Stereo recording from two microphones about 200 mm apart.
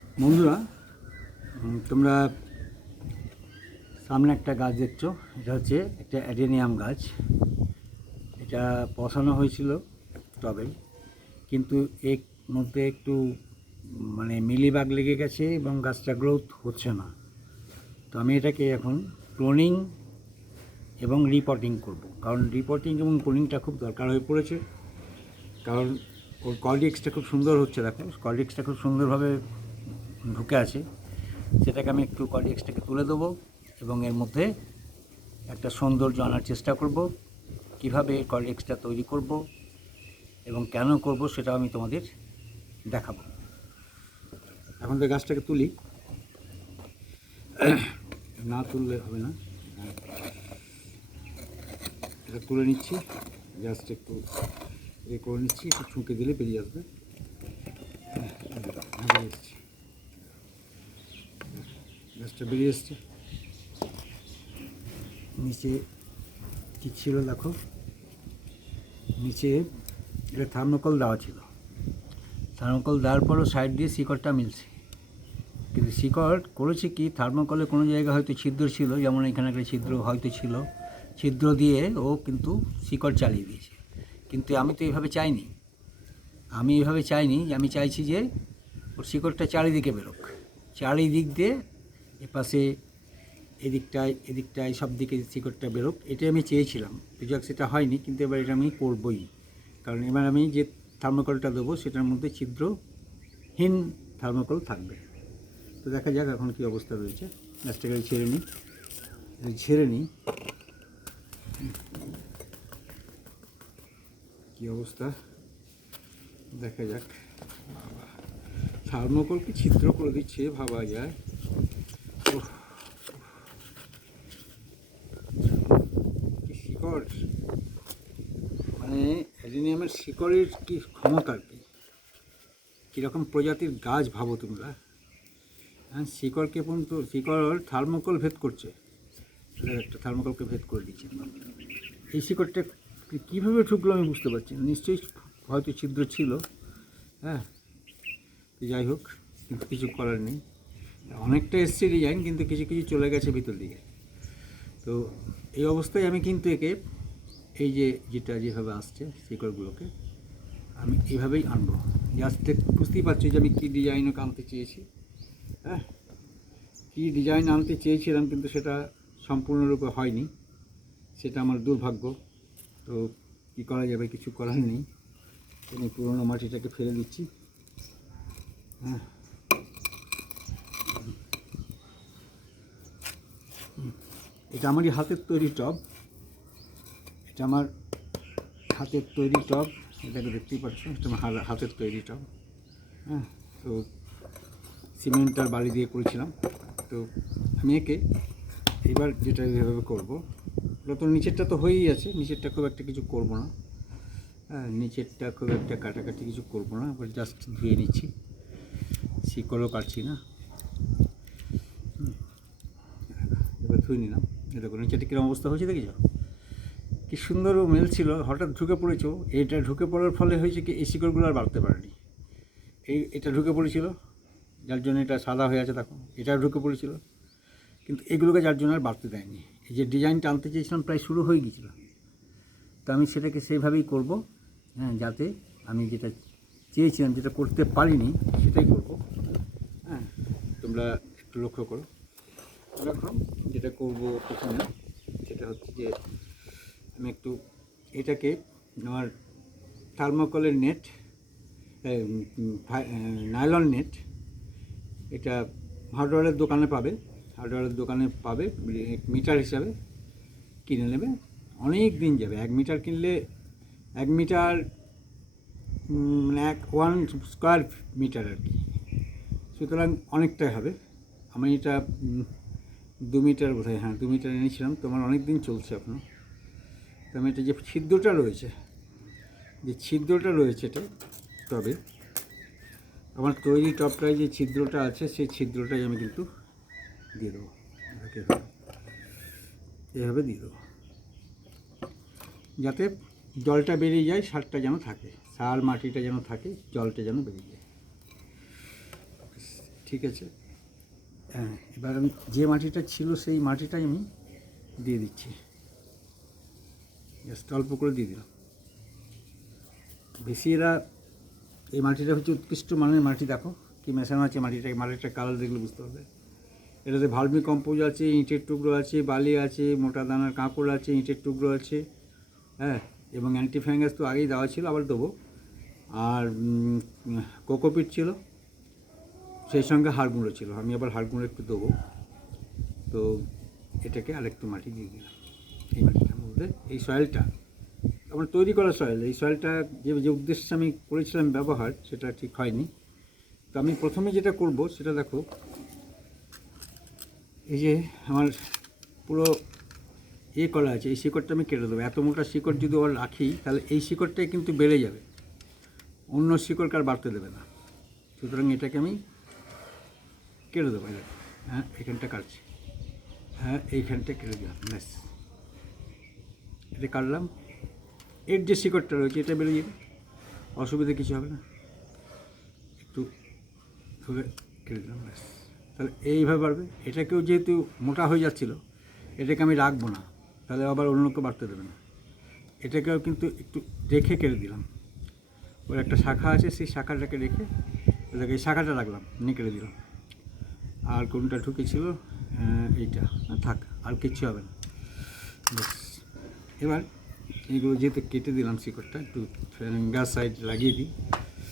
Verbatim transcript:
বন্ধুরা, তোমরা সামনে একটা গাছ দেখছো, এটা হচ্ছে একটা অ্যাডেনিয়াম গাছ। এটা বসানো হয়েছিল তবে কিন্তু এর মধ্যে একটু মানে মিলিবাগ লেগে গেছে এবং গাছটা গ্রোথ হচ্ছে না। তো আমি এটাকে এখন ক্লোনিং এবং রিপটিং করব, কারণ রিপটিং এবং ক্লোনিংটা খুব দরকার হয়ে পড়েছে। কারণ ওর কলিক্সটা খুব সুন্দর হচ্ছে, দেখো কলিক্সটা খুব সুন্দরভাবে ঢুকে আছে। সেটাকে আমি একটু কলিক্সটাকে তুলে দেবো এবং এর মধ্যে একটা সৌন্দর্য আনার চেষ্টা করব। কীভাবে এই কলিক্সটা তৈরি করব এবং কেন করব সেটাও আমি তোমাদের দেখাবো। এখন তো গাছটাকে তুলি, না তুললে হবে না, এটা তুলে নিচ্ছি। গাছটা একটু এ করে নিচ্ছি, একটু ছুঁকে দিলে বেরিয়ে আসবে। গাছটা বেরিয়ে এসছে। নিচে কী ছিল দেখো, নিচে এটা থার্মোকল দেওয়া ছিল। থার্মোকল দেওয়ার পরও সাইড দিয়ে শিকড়টা মিলছে, কিন্তু শিকড় করেছে কি থার্মোকলে কোনো জায়গায় হয়তো ছিদ্র ছিল, যেমন এখানে একটা ছিদ্র হয়তো ছিল, ছিদ্র দিয়ে ও কিন্তু শিকড় চালিয়ে দিয়েছে। কিন্তু আমি তো এইভাবে চাইনি, আমি এইভাবে চাইনি আমি চাইছি যে ওর শিকড়টা চারিদিকে বেরোক, চারিদিক দিয়ে এপাশে এদিকটায় এদিকটায় সব দিকে শিকড়টা বেরোক, এটাই আমি চেয়েছিলাম। যাক সেটা হয়নি, কিন্তু এবার এটা আমি করবই। কারণ এবার আমি যে থার্মোকলটা দেবো সেটার মধ্যে ছিদ্রহীন থার্মোকল থাকবে। তো দেখা যাক এখন কী অবস্থা রয়েছে। গাছটাকে ছেড়ে নিই, ছেড়ে নিই কী অবস্থা দেখা যাক। বাবা, থার্মোকলকে ছিদ্র করে দিচ্ছে, ভাবা যায়। কি শিকড়, মানে অ্যাডেনিয়ামের শিকড়ের কি ক্ষমতা, কি কীরকম প্রজাতির গাছ ভাবো তোমরা। হ্যাঁ, শিকড়কে পর্যন্ত শিকড় থার্মোকল ভেদ করছে, একটা থার্মোকলকে ভেদ করে দিচ্ছে। এই শিকড়টা কীভাবে ঢুকলো আমি বুঝতে পারছি না, নিশ্চয়ই হয়তো ছিদ্র ছিল। হ্যাঁ, যাই হোক, কিন্তু কিছু করার নেই। অনেকটা এসছে ডিজাইন, কিন্তু কিছু কিছু চলে গেছে ভিতর দিকে। তো এই অবস্থায় আমি কিন্তু একে এই যে যেটা যেভাবে আসছে শিকড়গুলোকে আমি এইভাবেই আনবো। জাস্ট বুঝতেই পারছি যে আমি কী ডিজাইনও আনতে চেয়েছি। হ্যাঁ, কী ডিজাইন আনতে চেয়েছিলাম, কিন্তু সেটা সম্পূর্ণরূপে হয়নি, সেটা আমার দুর্ভাগ্য। তো কী করা যাবে, কিছু করার নেই। আমি পুরোনো মাটিটাকে ফেলে দিচ্ছি। হ্যাঁ, এটা আমারই হাতের তৈরি টব, এটা আমার হাতের তৈরি টব, এটাকে দেখতেই পাচ্ছ, এটা আমার হাতের তৈরি টব। হ্যাঁ, তো সিমেন্ট আর বালি দিয়ে করেছিলাম। তো আমি একে এবার যেটা এভাবে করবো, ওটা তো নিচেরটা তো হয়েই আছে, নিচেরটা খুব একটা কিছু করবো না। হ্যাঁ, নিচেরটা খুব একটা কাটাকাটি কিছু করবো না, এবার জাস্ট ধুয়ে নিচ্ছি, শিকড়ও কাটছি না। এবার ধুয়ে নিলাম। এই দেখো নিচেটা কীরকম অবস্থা হয়েছে দেখেছো, কি সুন্দর মেল ছিল, হঠাৎ ঢুকে পড়েছো। এটা ঢুকে পড়ার ফলে হয়েছে কি এই শিকড়গুলো আর বাড়তে পারেনি। এই এটা ঢুকে পড়েছিল যার জন্য এটা সাদা হয়ে আছে, দেখো এটা ঢুকে পড়েছিল, কিন্তু এগুলোকে যার জন্য আর বাড়তে দেয়নি। এই যে ডিজাইনটা আনতে চেয়েছিলাম প্রায় শুরু হয়ে গিয়েছিল, তো আমি সেটাকে সেইভাবেই করব, হ্যাঁ, যাতে আমি যেটা চেয়েছিলাম যেটা করতে পারিনি সেটাই করব। হ্যাঁ, তোমরা একটু লক্ষ্য করো। এখন যেটা করব প্রথমে সেটা হচ্ছে যে আমি একটু এটাকে আমার থার্মোকলের নেট, নাইলন নেট, এটা হার্ডওয়্যারের দোকানে পাবে, হার্ডওয়্যারের দোকানে পাবে মিটার হিসাবে কিনে নেবে, অনেক দিন যাবে। এক মিটার কিনলে এক মিটার মানে এক ওয়ান স্কোয়ার মিটার আর কি, সুতরাং অনেকটাই হবে। আমি এটা দু মিটার বোধহয়, হ্যাঁ দু মিটার এনেছিলাম, তো আমার অনেক দিন চলছে এখনও। তো আমি এটা যে ছিদ্রটা রয়েছে, যে ছিদ্রটা রয়েছে এটা, তবে আমার তৈরি টপটায় যে ছিদ্রটা আছে সেই ছিদ্রটাই আমি কিন্তু দিয়ে দেবো, এভাবে দিয়ে দেবো, যাতে জলটা বেরিয়ে যায়, সারটা যেন থাকে, সার মাটিটা যেন থাকে, জলটা যেন বেরিয়ে যায়। ঠিক আছে, হ্যাঁ এবার আমি যে মাটিটা ছিল সেই মাটিটাই আমি দিয়ে দিচ্ছি, জাস্ট অল্প করে দিয়ে দিলাম। বেশি এরা এই মাটিটা হচ্ছে উৎকৃষ্ট মানের মাটি, দেখো কি মেশানো আছে মাটিটা, মাটিটার কালার দেখলে বুঝতে হবে। এটাতে ভার্মি কম্পোজ আছে, ইঁটের টুকরো আছে, বালি আছে, মোটা দানার কাঁকড় আছে, ইঁটের টুকরো আছে, হ্যাঁ, এবং অ্যান্টিফ্যাঙ্গাস তো আগেই দেওয়া ছিল, আবার দেবো। আর কোকোপিট ছিল, সেই সঙ্গে হাড় গুঁড়ো ছিল, আমি আবার হাড় গুঁড়ো একটু দেবো। তো এটাকে আরেকটু মাটি দিয়ে দিলাম এই মাটিটার মধ্যে। এই সয়েলটা আমার তৈরি করা সয়েল, এই সয়েলটা যে যে উদ্দেশ্যে আমি করেছিলাম ব্যবহার সেটা ঠিক হয়নি। তো আমি প্রথমে যেটা করব সেটা দেখো, এই যে আমার পুরো এ করা আছে, এই শিকড়টা আমি কেটে দেবো। এত মোটা শিকড় যদি ওর রাখি তাহলে এই শিকড়টাই কিন্তু বেড়ে যাবে, অন্য শিকড়কে আর বাড়তে দেবে না। সুতরাং এটাকে আমি কেটে দেবো। হ্যাঁ এখানটা কাটছি, হ্যাঁ এইখানটা কেটে দিলাম, ব্যাস এটা কাটলাম। এর যে শিকড়টা রয়েছে এটা বেড়ে যাবে, অসুবিধা কিছু হবে না, একটু ধরে কেটে দিলাম, ব্যাস। তাহলে এইভাবে বাড়বে। এটাকেও যেহেতু মোটা হয়ে যাচ্ছিলো, এটাকে আমি রাখবো না, তাহলে আবার অন্যকে বাড়তে দেবে না। এটাকেও কিন্তু একটু রেখে কেটে দিলাম। ওর একটা শাখা আছে, সেই শাখাটাকে রেখে এটাকে এই শাখাটা রাখলাম, নিয়ে কেটে দিলাম। আর কোনটা ঢুকেছিল, এইটা থাক, আর কিচ্ছু হবে না। এবার এইগুলো যেহেতু কেটে দিলাম শিকড়টা, একটু গ্যাস সাইড লাগিয়ে দিই।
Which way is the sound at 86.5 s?
Centre (ahead or behind).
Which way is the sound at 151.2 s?
5° left (ahead or behind).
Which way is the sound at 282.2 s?
15° right (ahead or behind).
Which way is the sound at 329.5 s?
5° left (ahead or behind).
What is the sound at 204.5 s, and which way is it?
Speech, 5° left (ahead or behind).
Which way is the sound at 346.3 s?
10° right (ahead or behind).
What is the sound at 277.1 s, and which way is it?
Speech, 5° left (ahead or behind).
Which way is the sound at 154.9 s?
5° left (ahead or behind).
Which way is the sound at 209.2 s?
Centre (ahead or behind).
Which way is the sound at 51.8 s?
Centre (ahead or behind).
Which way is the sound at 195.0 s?
5° left (ahead or behind).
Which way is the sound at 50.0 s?
5° right (ahead or behind).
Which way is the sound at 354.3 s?
5° left (ahead or behind).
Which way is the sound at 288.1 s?
10° left (ahead or behind).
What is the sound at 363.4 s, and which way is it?
Speech, 5° left (ahead or behind).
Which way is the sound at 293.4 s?
5° left (ahead or behind).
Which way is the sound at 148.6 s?
5° left (ahead or behind).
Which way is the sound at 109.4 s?
15° left (ahead or behind).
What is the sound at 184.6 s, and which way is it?
Speech, 15° left (ahead or behind).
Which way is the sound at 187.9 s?
35° left (ahead or behind).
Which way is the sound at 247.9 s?
5° left (ahead or behind).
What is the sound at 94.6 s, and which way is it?
A man's voice, centre (ahead or behind).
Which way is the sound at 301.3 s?
10° left (ahead or behind).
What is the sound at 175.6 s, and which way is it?
Stir, 40° left (ahead or behind).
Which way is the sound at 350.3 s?
Centre (ahead or behind).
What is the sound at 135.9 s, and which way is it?
Speech, centre (ahead or behind).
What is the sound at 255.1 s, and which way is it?
Speech, 5° left (ahead or behind).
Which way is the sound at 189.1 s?
20° left (ahead or behind).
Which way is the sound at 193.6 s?
5° left (ahead or behind).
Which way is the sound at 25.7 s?
5° left (ahead or behind).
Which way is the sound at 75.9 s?
5° left (ahead or behind).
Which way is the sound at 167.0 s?
10° left (ahead or behind).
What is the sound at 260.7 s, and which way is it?
Speech, 5° left (ahead or behind).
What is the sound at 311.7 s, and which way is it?
A man's voice, 20° left (ahead or behind).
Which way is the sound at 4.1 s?
5° left (ahead or behind).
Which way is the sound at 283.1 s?
5° right (ahead or behind).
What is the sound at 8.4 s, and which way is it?
Speech, 5° left (ahead or behind).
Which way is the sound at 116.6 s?
5° left (ahead or behind).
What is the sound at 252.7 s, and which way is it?
Speech, centre (ahead or behind).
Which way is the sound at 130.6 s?
5° right (ahead or behind).